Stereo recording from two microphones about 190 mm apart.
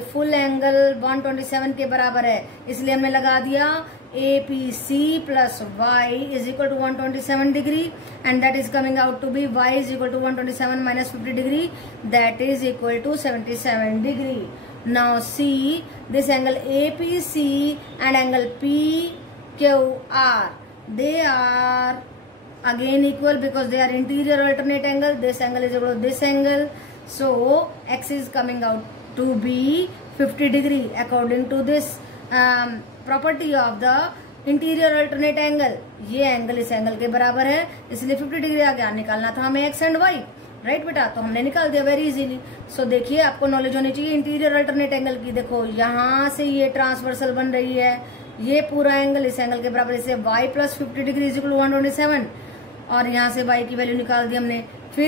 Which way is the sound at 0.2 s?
65° left (ahead or behind).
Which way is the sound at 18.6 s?
65° left (ahead or behind).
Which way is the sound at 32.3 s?
65° left (ahead or behind).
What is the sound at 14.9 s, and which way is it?
A woman's voice, 65° left (ahead or behind).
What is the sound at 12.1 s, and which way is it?
A woman's voice, 65° left (ahead or behind).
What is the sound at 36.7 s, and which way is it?
A woman's voice, 65° left (ahead or behind).